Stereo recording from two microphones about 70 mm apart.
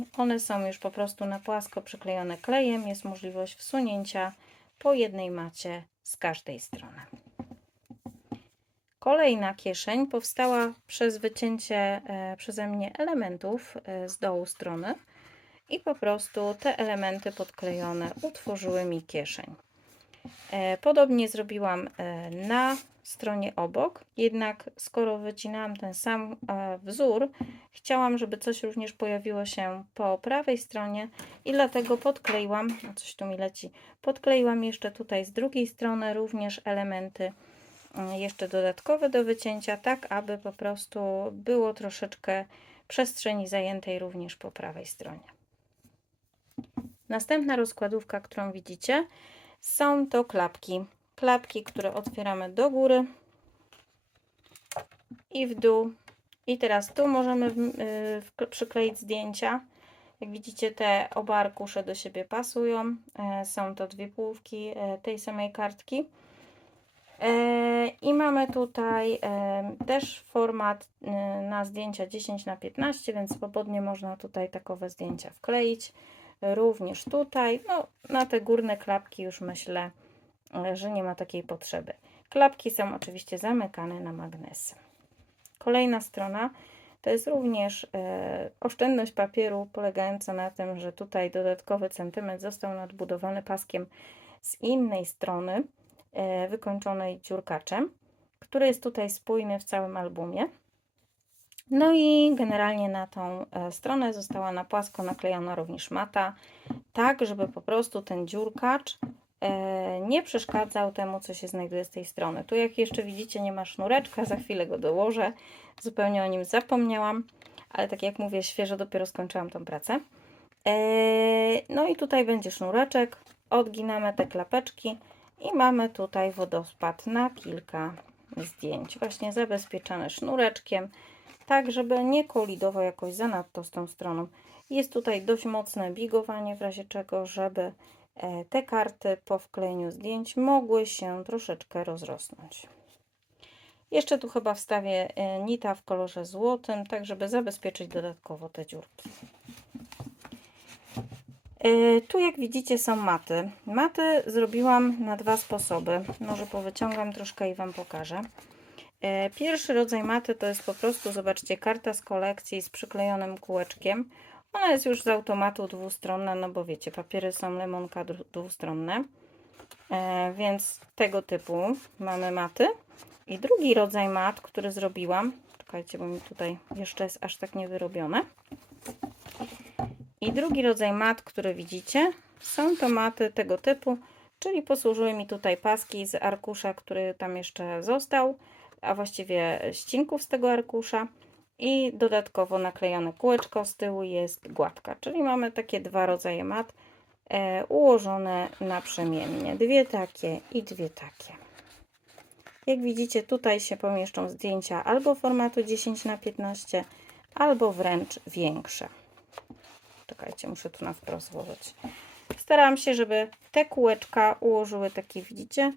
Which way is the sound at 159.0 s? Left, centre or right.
Centre.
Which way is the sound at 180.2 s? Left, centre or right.
Centre.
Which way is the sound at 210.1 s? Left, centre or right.
Right.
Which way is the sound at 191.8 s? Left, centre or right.
Right.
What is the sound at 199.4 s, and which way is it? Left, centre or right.
Speech, right.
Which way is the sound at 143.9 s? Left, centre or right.
Centre.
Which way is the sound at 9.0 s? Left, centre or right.
Centre.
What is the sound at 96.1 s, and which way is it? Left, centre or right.
Speech, right.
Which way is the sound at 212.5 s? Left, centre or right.
Centre.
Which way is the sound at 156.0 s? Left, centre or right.
Centre.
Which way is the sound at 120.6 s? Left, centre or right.
Right.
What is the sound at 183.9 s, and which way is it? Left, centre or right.
Speech, centre.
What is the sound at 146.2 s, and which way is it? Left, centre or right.
Speech, centre.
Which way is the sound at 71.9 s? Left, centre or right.
Centre.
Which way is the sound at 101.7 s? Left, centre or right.
Right.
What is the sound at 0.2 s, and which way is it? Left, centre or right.
Speech, centre.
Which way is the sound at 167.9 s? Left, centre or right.
Centre.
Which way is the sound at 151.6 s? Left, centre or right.
Right.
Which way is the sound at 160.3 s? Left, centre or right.
Right.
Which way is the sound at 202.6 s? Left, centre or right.
Right.